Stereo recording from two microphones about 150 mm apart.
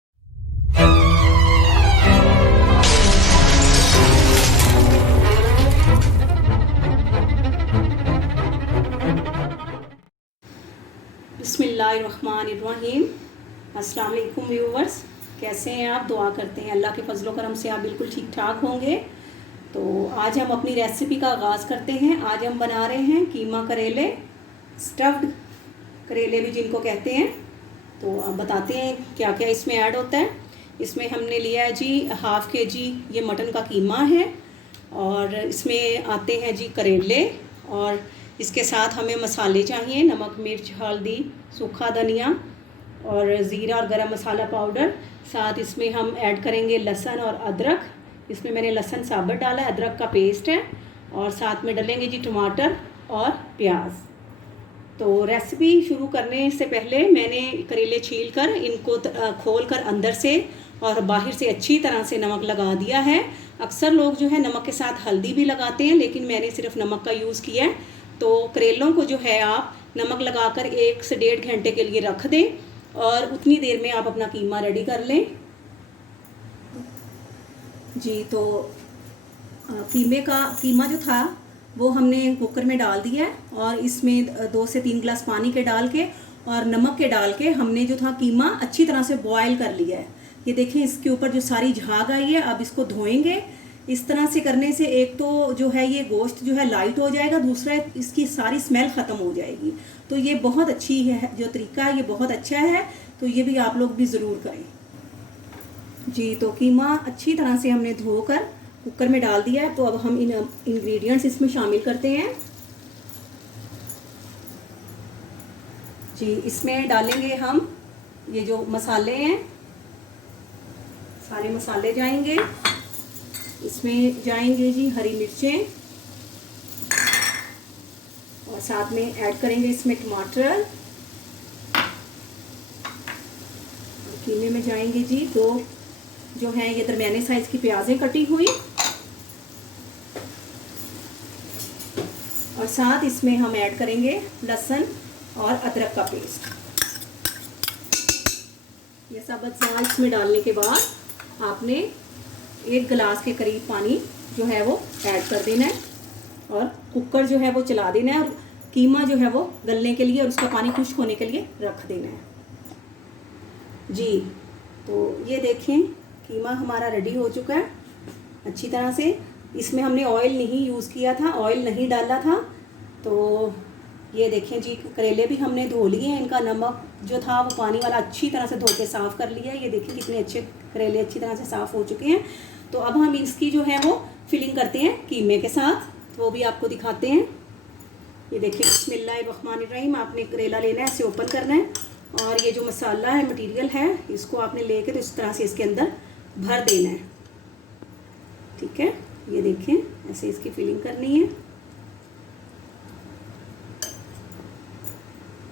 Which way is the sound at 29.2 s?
45° right (ahead or behind).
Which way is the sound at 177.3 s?
45° right (ahead or behind).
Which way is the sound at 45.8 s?
45° right (ahead or behind).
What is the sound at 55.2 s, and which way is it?
A woman's voice, 60° right (ahead or behind).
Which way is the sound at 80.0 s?
90° right.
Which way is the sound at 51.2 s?
45° right (ahead or behind).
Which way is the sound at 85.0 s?
85° right.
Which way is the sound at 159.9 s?
45° right (ahead or behind).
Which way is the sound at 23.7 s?
20° right (ahead or behind).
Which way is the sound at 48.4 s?
55° right (ahead or behind).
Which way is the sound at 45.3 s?
50° right (ahead or behind).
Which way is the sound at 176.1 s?
20° right (ahead or behind).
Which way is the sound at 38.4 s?
50° right (ahead or behind).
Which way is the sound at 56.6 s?
50° right (ahead or behind).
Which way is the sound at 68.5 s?
45° right (ahead or behind).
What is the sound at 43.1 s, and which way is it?
A woman's voice, 55° right (ahead or behind).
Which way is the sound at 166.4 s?
25° right (ahead or behind).